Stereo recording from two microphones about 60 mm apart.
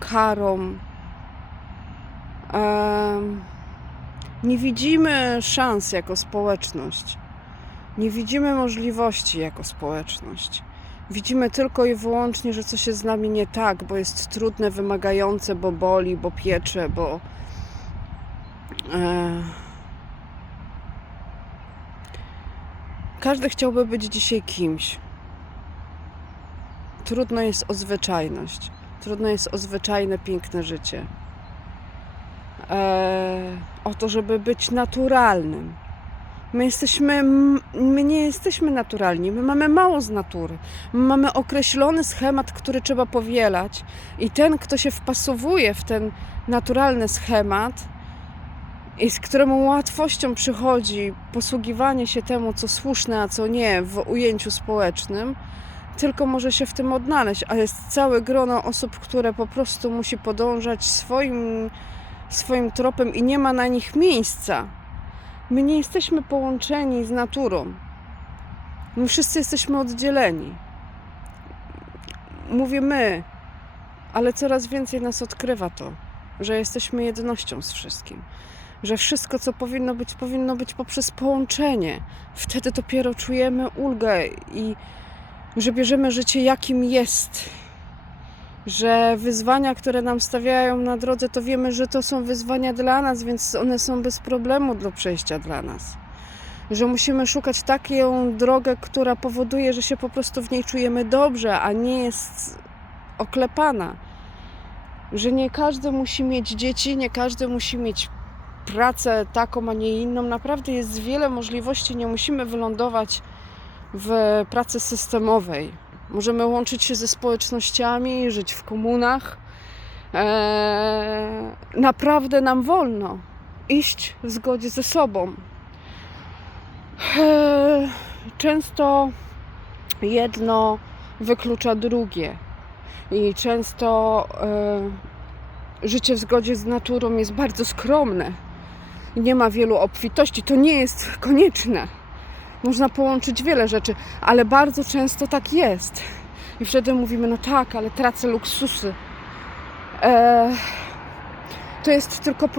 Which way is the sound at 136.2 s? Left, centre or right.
Right.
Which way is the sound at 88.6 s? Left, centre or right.
Right.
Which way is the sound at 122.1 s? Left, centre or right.
Right.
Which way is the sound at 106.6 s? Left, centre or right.
Centre.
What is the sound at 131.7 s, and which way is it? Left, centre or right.
Speech, right.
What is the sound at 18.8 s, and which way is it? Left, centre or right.
Speech, right.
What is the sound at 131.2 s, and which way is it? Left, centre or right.
Speech, right.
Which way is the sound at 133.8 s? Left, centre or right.
Right.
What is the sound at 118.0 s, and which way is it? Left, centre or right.
Speech, right.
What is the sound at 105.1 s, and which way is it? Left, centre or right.
Speech, right.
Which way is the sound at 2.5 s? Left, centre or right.
Right.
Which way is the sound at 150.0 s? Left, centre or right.
Right.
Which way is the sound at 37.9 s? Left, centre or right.
Right.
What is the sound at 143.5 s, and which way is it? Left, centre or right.
Speech, right.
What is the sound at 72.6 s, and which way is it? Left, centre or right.
Speech, right.